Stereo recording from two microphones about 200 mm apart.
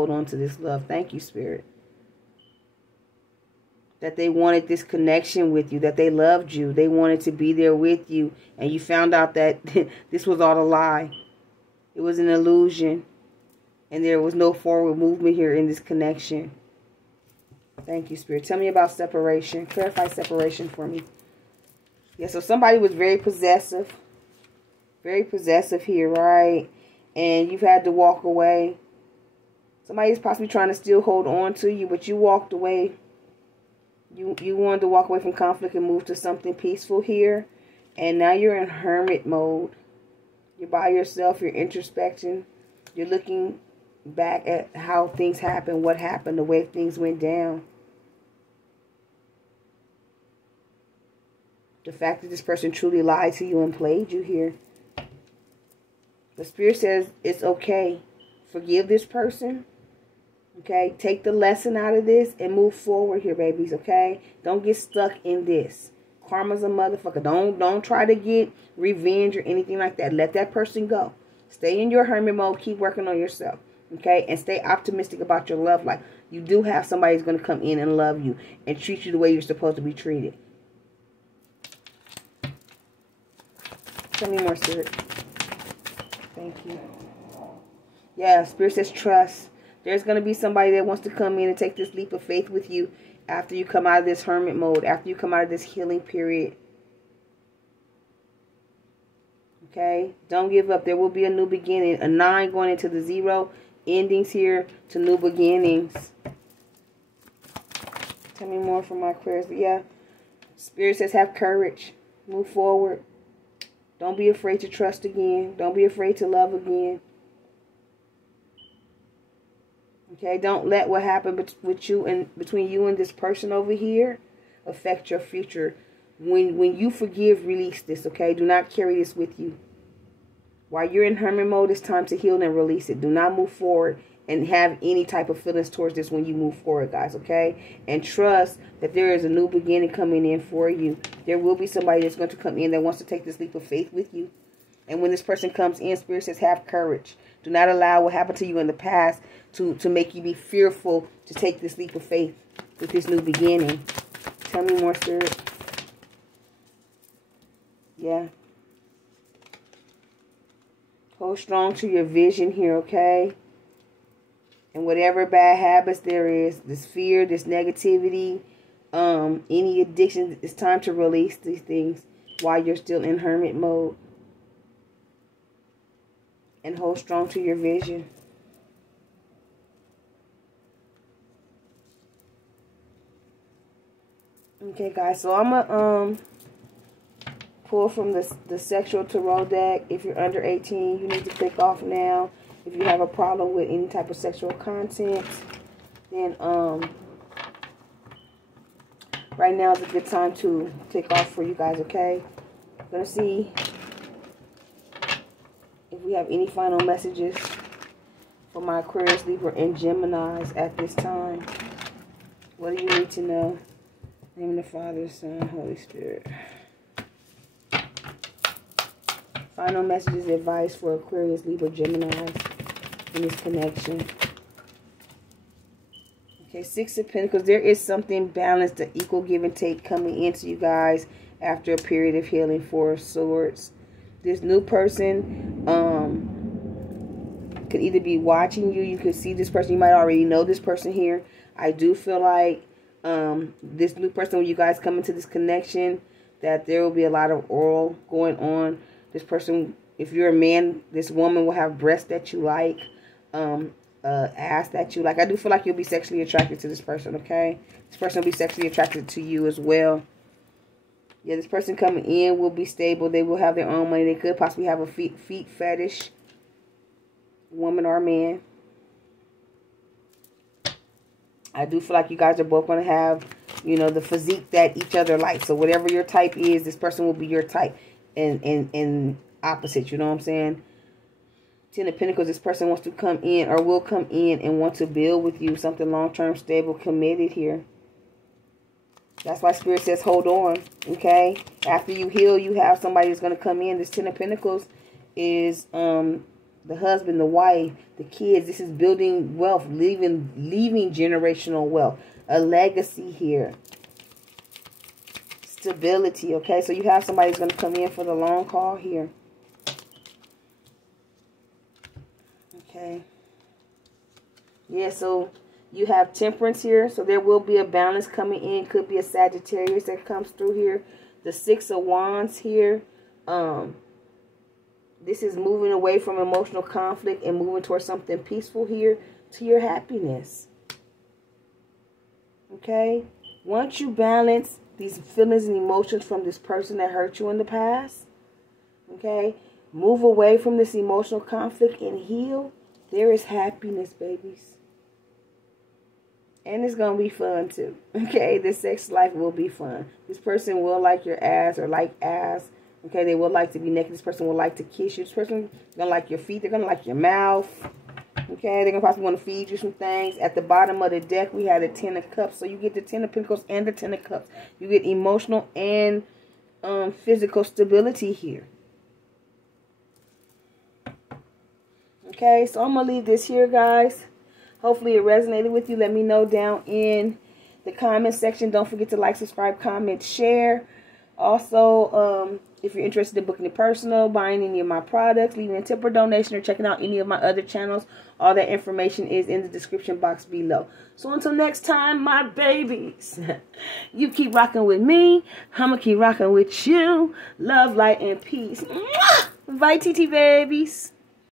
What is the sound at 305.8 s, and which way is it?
Speech, centre (ahead or behind).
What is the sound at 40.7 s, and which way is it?
Speech, 5° right (ahead or behind).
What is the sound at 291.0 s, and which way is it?
Speech, centre (ahead or behind).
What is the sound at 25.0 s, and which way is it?
Speech, 5° right (ahead or behind).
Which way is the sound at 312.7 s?
5° right (ahead or behind).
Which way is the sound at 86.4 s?
Centre (ahead or behind).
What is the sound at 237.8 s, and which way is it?
Speech, 5° right (ahead or behind).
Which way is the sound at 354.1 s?
10° right (ahead or behind).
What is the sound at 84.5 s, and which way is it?
Speech, 20° left (ahead or behind).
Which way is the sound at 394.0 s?
20° right (ahead or behind).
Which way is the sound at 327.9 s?
25° right (ahead or behind).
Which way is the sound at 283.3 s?
Centre (ahead or behind).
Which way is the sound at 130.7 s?
5° right (ahead or behind).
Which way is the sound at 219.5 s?
10° right (ahead or behind).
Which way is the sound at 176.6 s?
5° right (ahead or behind).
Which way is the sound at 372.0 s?
10° right (ahead or behind).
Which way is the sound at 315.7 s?
10° right (ahead or behind).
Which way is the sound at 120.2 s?
5° right (ahead or behind).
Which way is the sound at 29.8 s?
5° right (ahead or behind).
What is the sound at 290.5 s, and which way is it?
Speech, 25° left (ahead or behind).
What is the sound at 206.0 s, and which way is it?
Speech, 10° right (ahead or behind).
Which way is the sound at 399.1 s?
10° right (ahead or behind).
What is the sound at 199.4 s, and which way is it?
Speech, 5° right (ahead or behind).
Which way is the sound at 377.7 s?
10° right (ahead or behind).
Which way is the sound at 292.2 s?
5° right (ahead or behind).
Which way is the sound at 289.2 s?
5° right (ahead or behind).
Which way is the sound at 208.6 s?
10° right (ahead or behind).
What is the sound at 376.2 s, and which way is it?
Speech, 30° right (ahead or behind).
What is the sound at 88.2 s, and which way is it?
Speech, 5° right (ahead or behind).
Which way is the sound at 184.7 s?
10° right (ahead or behind).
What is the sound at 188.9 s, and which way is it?
Speech, 10° right (ahead or behind).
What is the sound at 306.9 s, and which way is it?
Speech, 5° right (ahead or behind).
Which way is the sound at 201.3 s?
10° right (ahead or behind).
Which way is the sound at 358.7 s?
10° right (ahead or behind).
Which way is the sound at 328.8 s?
10° right (ahead or behind).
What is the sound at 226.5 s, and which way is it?
Speech, centre (ahead or behind).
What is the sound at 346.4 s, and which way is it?
A woman's voice, 10° right (ahead or behind).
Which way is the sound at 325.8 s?
10° right (ahead or behind).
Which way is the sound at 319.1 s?
5° right (ahead or behind).